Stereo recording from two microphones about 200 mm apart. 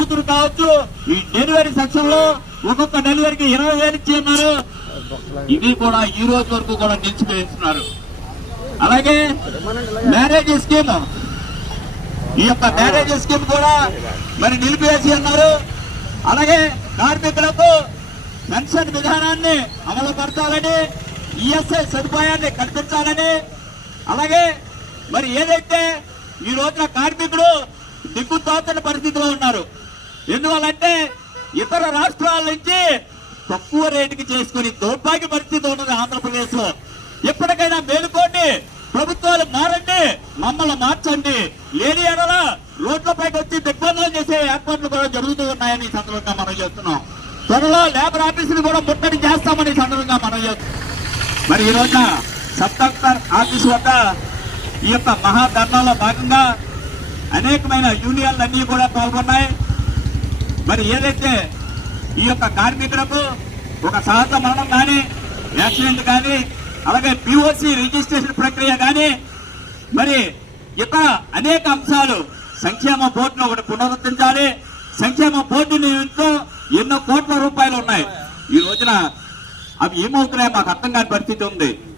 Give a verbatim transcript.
కావచ్చు. ఈ delivery section లో ఒక్కొక్క డెలివరీకి ఇరవై వేలు ఇచ్చి ఉన్నారు. ఇవి కూడా ఈ రోజు వరకు కూడా నిలిచిపోయిస్తున్నారు. అలాగే మ్యారేజ్ స్కీమ్, ఈ యొక్క మ్యారేజ్ స్కీమ్ కూడా మరి నిలిపివేసి ఉన్నారు. అలాగే కార్మికులకు పెన్షన్ విధానాన్ని అమలు పరచాలని, ఈఎస్ఐ సదుపాయాన్ని కల్పించాలని, అలాగే మరి ఏదైతే ఈ రోజున కార్మికుడు దిక్కుతోచని పరిస్థితిలో ఉన్నారు. ఎందువల్లంటే ఇతర రాష్ట్రాల నుంచి తక్కువ రేటుకి చేసుకుని దౌర్భాగ్య పరిస్థితి ఉన్నది ఆంధ్రప్రదేశ్ లో. ఎప్పటికైనా మేలుకోండి, ప్రభుత్వాలు మారండి, మమ్మల్ని మార్చండి, లేని ఎడల రోడ్లపైకి వచ్చి దిగ్బంధనం చేసే ఏర్పాట్లు కూడా జరుగుతూ ఉన్నాయని ఈ సందర్భంగా మనం చేస్తున్నాం. త్వరలో లేబర్ ఆఫీసులు కూడా ముట్టడి చేస్తామని సందర్భంగా మనం చేస్తున్నాం. మరి ఈ రోజున సబ్ కలెక్టర్ ఆఫీసు వద్ద ఈ యొక్క మహాధర్నాలో భాగంగా అనేకమైన యూనియన్లు అన్ని కూడా పాల్గొన్నాయి. మరి ఏదైతే ఈ యొక్క కార్మికులకు ఒక సహజ మరణం కానీ, యాక్సిడెంట్ కానీ, అలాగే పిఓసి రిజిస్ట్రేషన్ ప్రక్రియ కానీ, మరి ఇతర అనేక అంశాలు సంక్షేమ బోర్డును ఒకటి పునరుద్ధరించాలి. సంక్షేమ బోర్డు నిమిత్తం ఎన్నో కోట్ల రూపాయలు ఉన్నాయి. ఈ రోజున అవి ఏమవుతున్నాయో మాకు అర్థం కాని పరిస్థితి ఉంది.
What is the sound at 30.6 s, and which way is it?
A man's voice, centre (ahead or behind).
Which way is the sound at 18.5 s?
20° right (ahead or behind).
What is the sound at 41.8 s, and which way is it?
A man's voice, 15° right (ahead or behind).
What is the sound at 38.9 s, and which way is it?
A man's voice, 15° right (ahead or behind).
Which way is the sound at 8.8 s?
20° right (ahead or behind).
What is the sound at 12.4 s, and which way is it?
A man's voice, 20° right (ahead or behind).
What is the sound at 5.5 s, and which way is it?
A man's voice, 25° right (ahead or behind).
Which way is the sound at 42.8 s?
15° right (ahead or behind).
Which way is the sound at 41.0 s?
15° right (ahead or behind).